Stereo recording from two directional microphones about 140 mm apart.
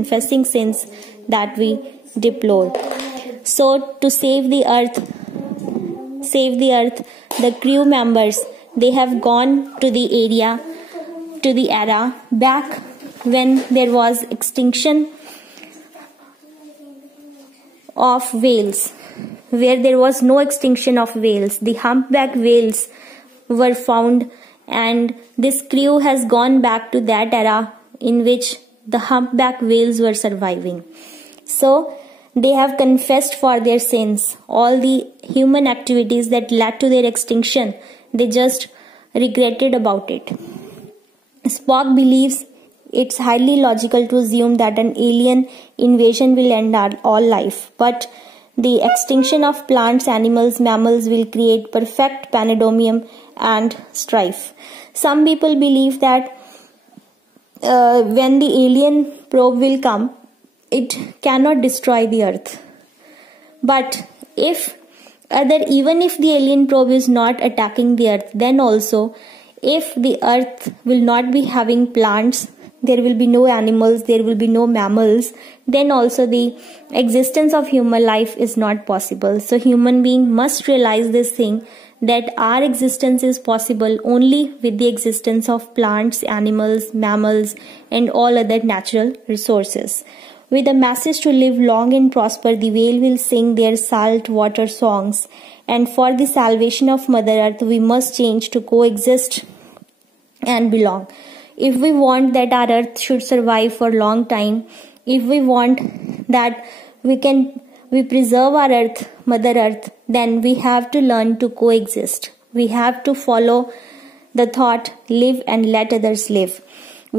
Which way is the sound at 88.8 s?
45° right (ahead or behind).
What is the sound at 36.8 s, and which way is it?
A woman's voice, 35° right (ahead or behind).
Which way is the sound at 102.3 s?
15° right (ahead or behind).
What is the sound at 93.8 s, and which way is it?
A woman's voice, 30° right (ahead or behind).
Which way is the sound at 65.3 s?
30° right (ahead or behind).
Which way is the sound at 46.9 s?
30° right (ahead or behind).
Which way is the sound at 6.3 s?
40° right (ahead or behind).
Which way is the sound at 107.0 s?
30° right (ahead or behind).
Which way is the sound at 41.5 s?
30° right (ahead or behind).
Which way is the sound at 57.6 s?
35° right (ahead or behind).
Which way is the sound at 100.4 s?
30° right (ahead or behind).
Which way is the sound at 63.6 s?
30° right (ahead or behind).